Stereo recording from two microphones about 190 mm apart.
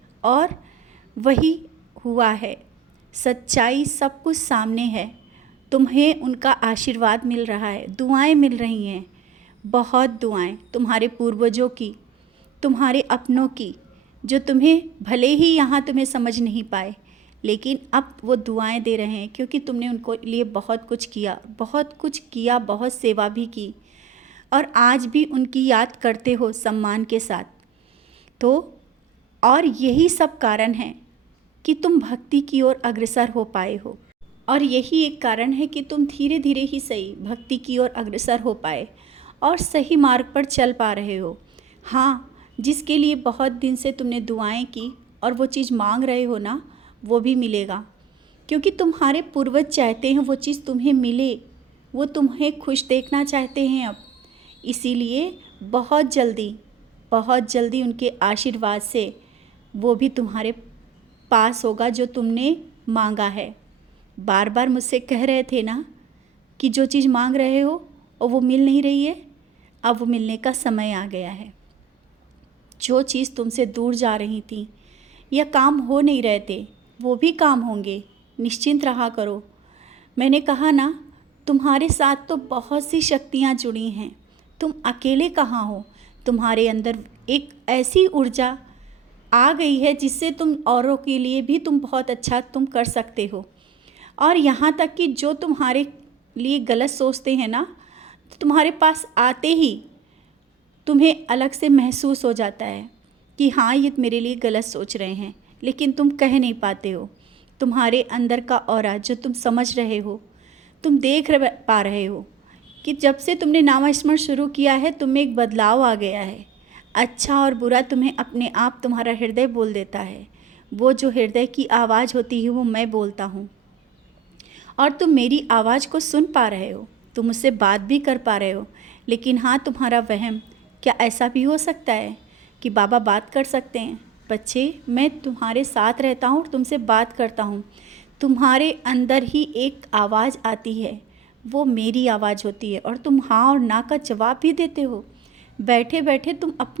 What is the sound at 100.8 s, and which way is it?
A woman's voice, 35° right (ahead or behind).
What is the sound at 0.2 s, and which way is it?
A woman's voice, 40° right (ahead or behind).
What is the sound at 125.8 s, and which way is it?
A woman's voice, 40° right (ahead or behind).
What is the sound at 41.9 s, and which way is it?
A woman's voice, 35° right (ahead or behind).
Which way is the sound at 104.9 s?
40° right (ahead or behind).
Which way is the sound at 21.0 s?
40° right (ahead or behind).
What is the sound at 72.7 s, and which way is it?
A woman's voice, 35° right (ahead or behind).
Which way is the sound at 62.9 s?
35° right (ahead or behind).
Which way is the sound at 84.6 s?
35° right (ahead or behind).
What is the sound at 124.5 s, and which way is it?
A woman's voice, 40° right (ahead or behind).